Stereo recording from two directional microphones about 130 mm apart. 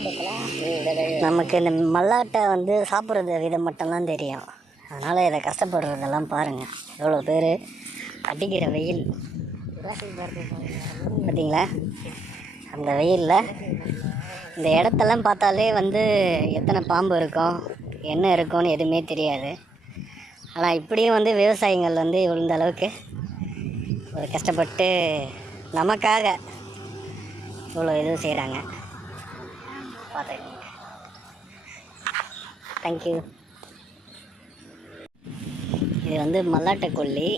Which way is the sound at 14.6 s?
Centre (ahead or behind).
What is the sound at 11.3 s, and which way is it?
Speech, 5° right (ahead or behind).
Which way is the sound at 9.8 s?
25° right (ahead or behind).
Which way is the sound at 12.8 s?
5° right (ahead or behind).